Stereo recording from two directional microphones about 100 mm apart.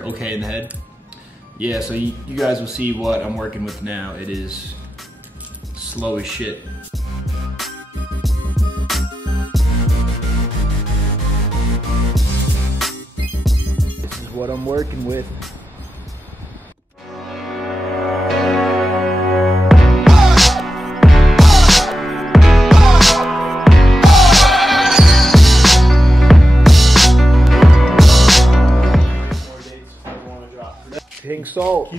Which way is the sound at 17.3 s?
Centre (ahead or behind).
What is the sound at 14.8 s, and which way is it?
Speech, 25° right (ahead or behind).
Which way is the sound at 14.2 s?
20° right (ahead or behind).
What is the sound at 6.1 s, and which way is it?
Speech, 10° right (ahead or behind).